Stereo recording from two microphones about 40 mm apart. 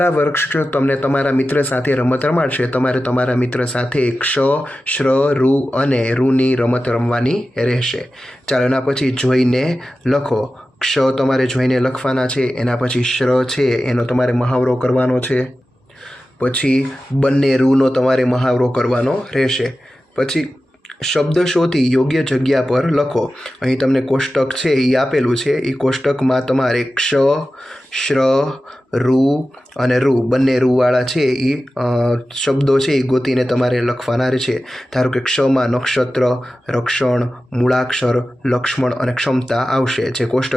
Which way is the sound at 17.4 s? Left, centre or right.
Centre.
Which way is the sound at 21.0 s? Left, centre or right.
Centre.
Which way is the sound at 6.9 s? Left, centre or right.
Left.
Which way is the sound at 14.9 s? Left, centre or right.
Left.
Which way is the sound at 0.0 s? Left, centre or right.
Left.